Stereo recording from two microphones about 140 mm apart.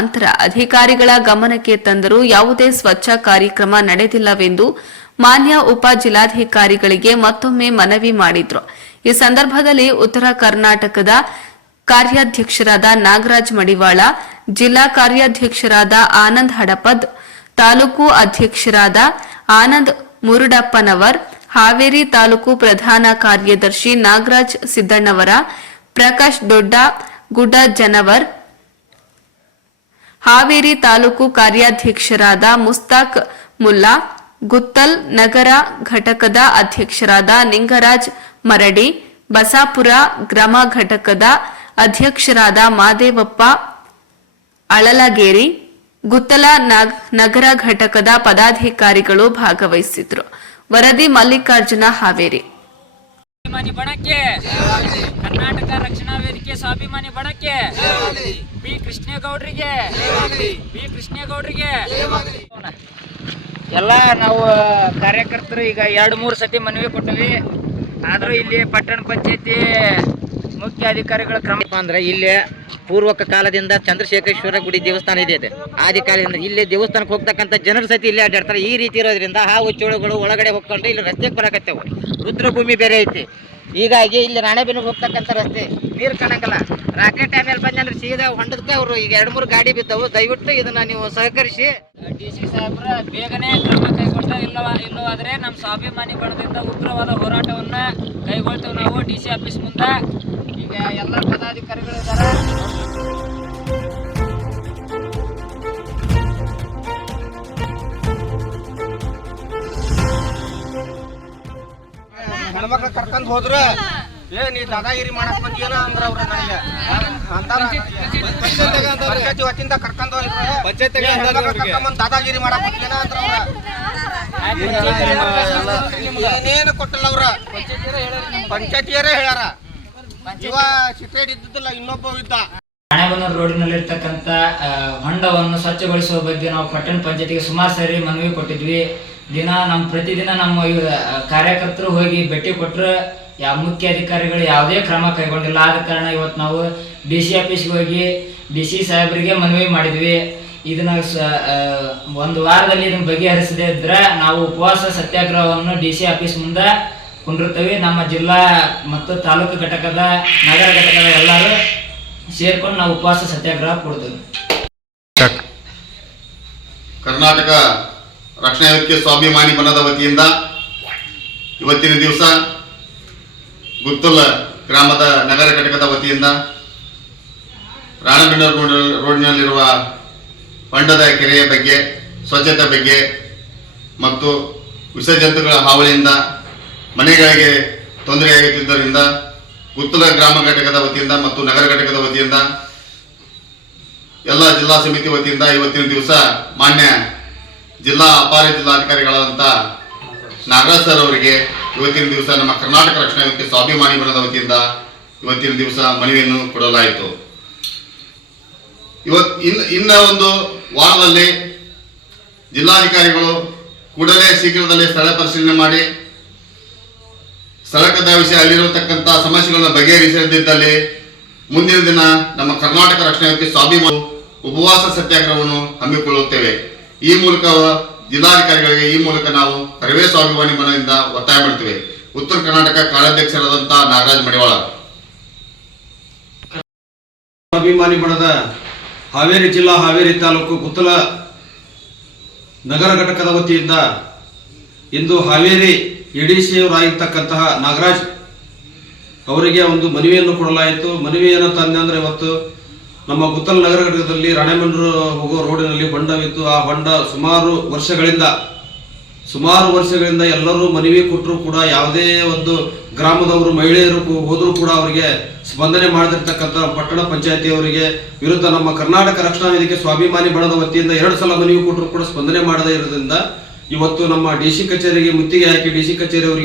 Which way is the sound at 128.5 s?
10° left (ahead or behind).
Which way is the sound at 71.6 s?
40° right (ahead or behind).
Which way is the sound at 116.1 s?
15° right (ahead or behind).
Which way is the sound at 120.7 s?
50° right (ahead or behind).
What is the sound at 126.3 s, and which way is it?
Speech, 45° left (ahead or behind).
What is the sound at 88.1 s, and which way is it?
Speech, 45° right (ahead or behind).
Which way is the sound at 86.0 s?
5° left (ahead or behind).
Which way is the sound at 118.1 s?
35° right (ahead or behind).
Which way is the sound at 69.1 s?
20° right (ahead or behind).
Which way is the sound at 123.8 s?
5° left (ahead or behind).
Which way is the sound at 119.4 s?
20° left (ahead or behind).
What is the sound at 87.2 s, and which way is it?
Speech, 90° right.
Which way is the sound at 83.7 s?
60° right (ahead or behind).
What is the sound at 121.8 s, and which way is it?
Speech, 20° left (ahead or behind).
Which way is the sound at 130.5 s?
25° left (ahead or behind).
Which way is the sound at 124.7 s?
20° right (ahead or behind).